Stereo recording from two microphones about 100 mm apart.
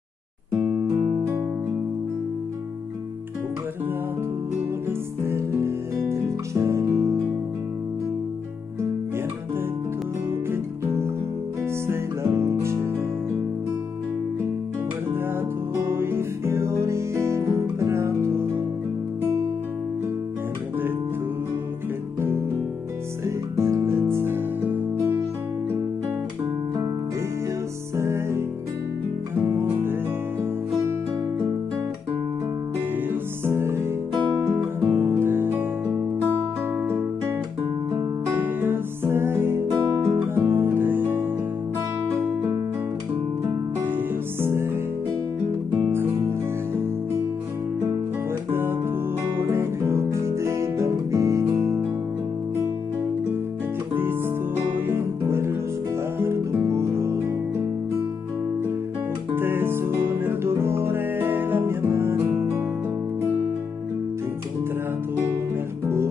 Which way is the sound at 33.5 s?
25° right (ahead or behind).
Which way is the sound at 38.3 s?
25° right (ahead or behind).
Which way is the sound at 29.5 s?
25° right (ahead or behind).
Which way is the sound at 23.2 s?
25° right (ahead or behind).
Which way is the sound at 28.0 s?
25° right (ahead or behind).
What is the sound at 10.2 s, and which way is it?
Music, 25° right (ahead or behind).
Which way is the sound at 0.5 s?
30° right (ahead or behind).